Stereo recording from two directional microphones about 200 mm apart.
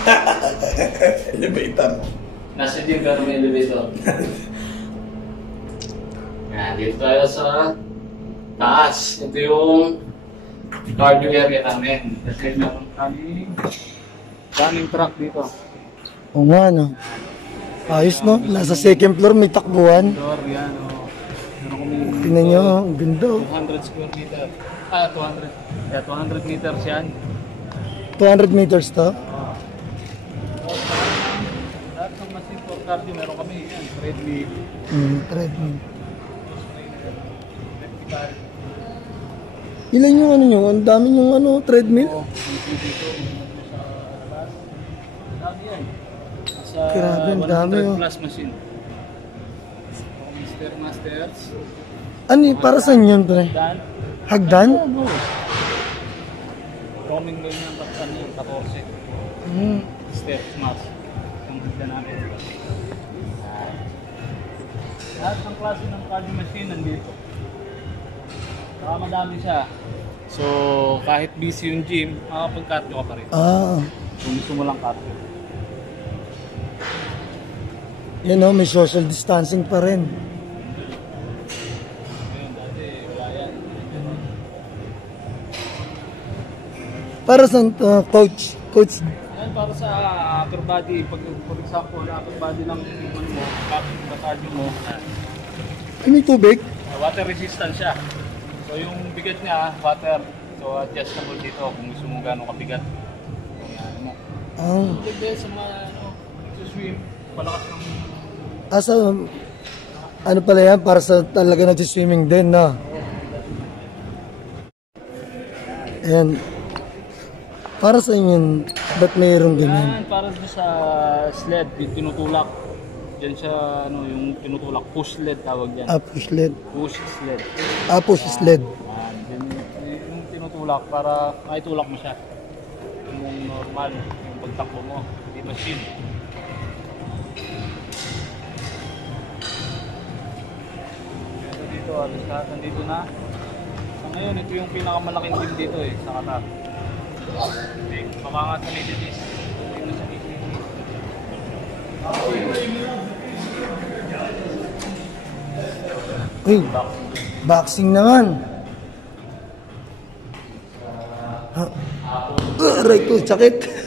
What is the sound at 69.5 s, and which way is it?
Speech, 35° right (ahead or behind).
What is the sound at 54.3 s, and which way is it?
A woman's voice, 10° left (ahead or behind).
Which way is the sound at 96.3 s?
45° left (ahead or behind).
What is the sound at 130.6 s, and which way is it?
A man's voice, 20° left (ahead or behind).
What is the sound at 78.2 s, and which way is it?
Speech, 25° left (ahead or behind).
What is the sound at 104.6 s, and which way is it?
A woman's voice, 30° left (ahead or behind).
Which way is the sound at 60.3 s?
50° left (ahead or behind).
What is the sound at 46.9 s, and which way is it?
A woman's voice, 15° left (ahead or behind).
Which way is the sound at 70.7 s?
45° right (ahead or behind).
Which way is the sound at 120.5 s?
40° left (ahead or behind).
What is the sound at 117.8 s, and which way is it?
A man's voice, 25° left (ahead or behind).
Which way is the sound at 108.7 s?
20° left (ahead or behind).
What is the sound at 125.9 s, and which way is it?
A man's voice, 15° left (ahead or behind).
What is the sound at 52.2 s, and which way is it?
A woman's voice, 15° left (ahead or behind).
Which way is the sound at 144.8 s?
15° right (ahead or behind).